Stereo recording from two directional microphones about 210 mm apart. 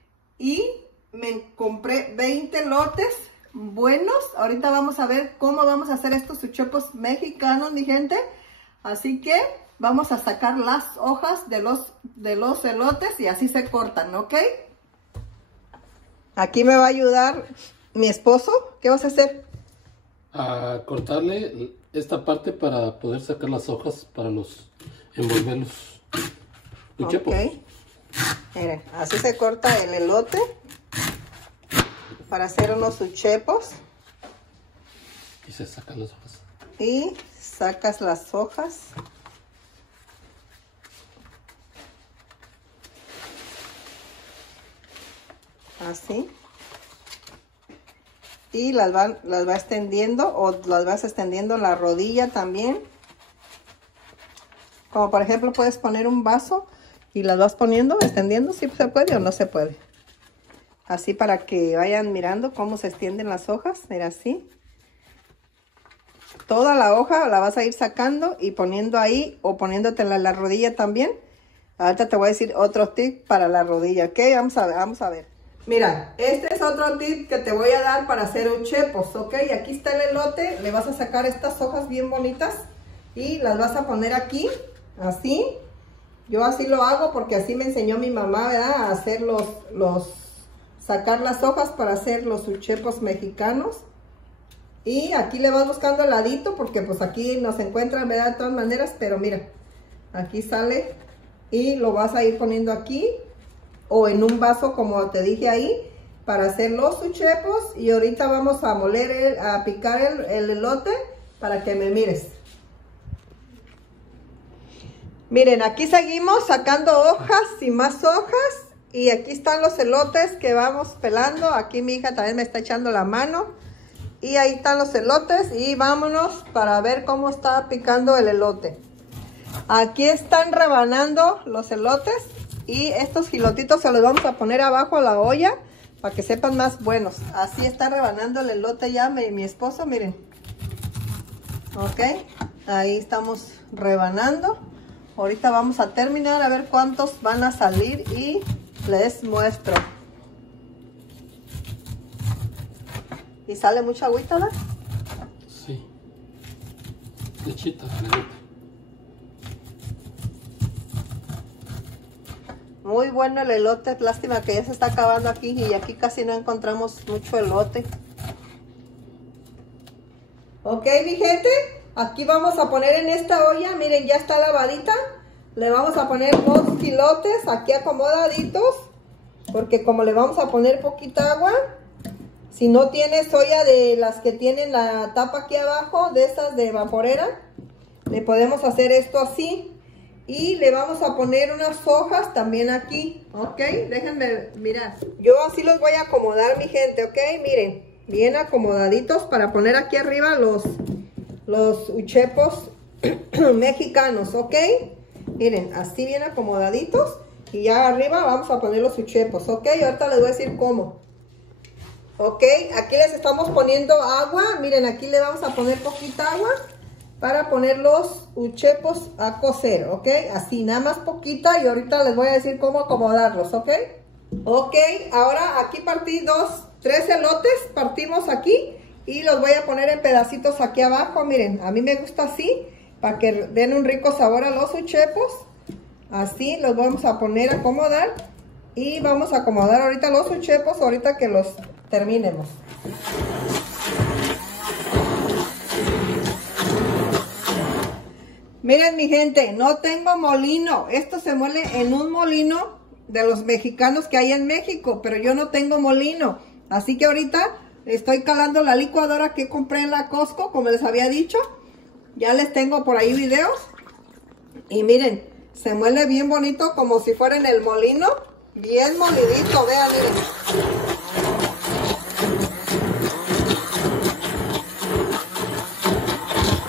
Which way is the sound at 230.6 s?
40° left (ahead or behind).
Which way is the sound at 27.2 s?
15° left (ahead or behind).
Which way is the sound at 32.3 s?
15° left (ahead or behind).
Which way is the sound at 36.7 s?
15° left (ahead or behind).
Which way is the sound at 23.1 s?
40° left (ahead or behind).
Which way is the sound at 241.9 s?
45° left (ahead or behind).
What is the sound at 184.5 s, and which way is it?
A woman's voice, 20° left (ahead or behind).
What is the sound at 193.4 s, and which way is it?
A woman's voice, 60° left (ahead or behind).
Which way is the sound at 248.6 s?
45° left (ahead or behind).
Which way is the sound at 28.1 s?
Centre (ahead or behind).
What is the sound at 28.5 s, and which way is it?
Speech, 15° left (ahead or behind).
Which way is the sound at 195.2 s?
30° left (ahead or behind).